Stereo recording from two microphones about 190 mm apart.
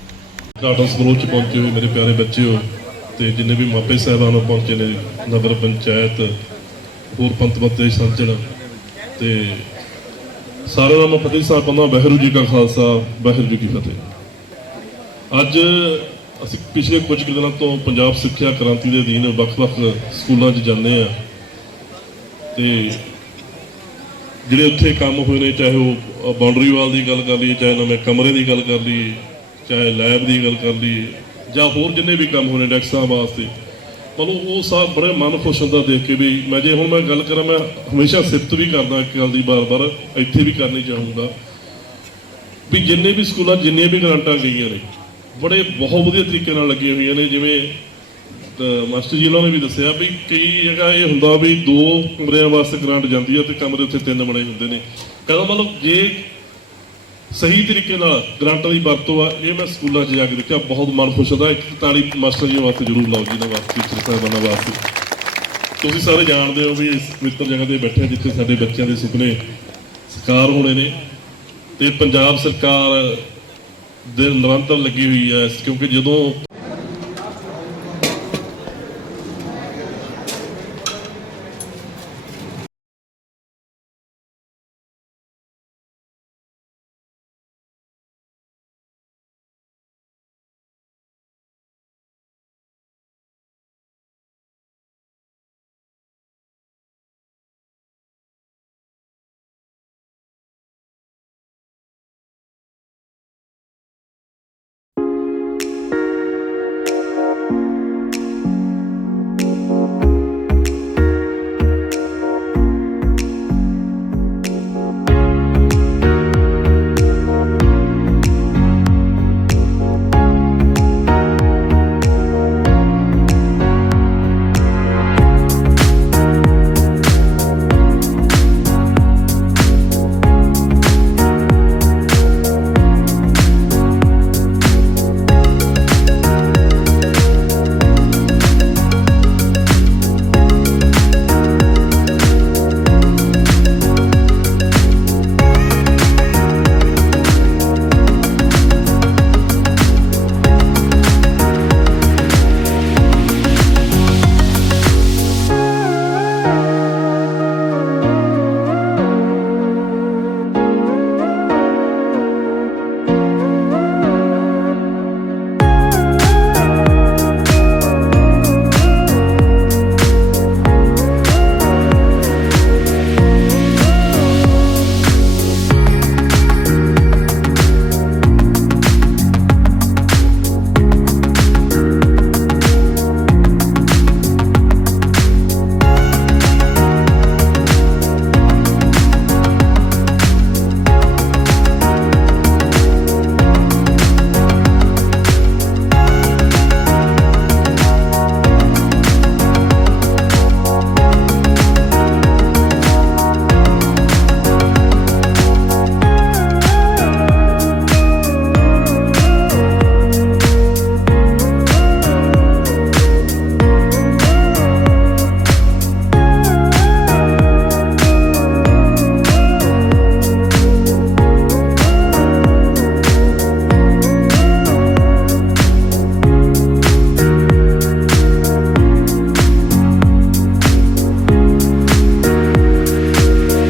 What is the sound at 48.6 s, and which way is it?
A man's voice, 25° right (ahead or behind).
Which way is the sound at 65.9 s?
25° right (ahead or behind).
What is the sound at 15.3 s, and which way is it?
A man's voice, 25° right (ahead or behind).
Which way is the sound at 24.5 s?
15° right (ahead or behind).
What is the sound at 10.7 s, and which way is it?
A man's voice, 25° right (ahead or behind).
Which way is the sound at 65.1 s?
20° right (ahead or behind).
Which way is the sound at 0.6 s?
25° right (ahead or behind).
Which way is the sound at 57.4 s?
25° right (ahead or behind).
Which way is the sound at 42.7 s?
25° right (ahead or behind).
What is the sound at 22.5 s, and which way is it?
A man's voice, 30° right (ahead or behind).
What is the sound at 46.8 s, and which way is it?
A man's voice, 25° right (ahead or behind).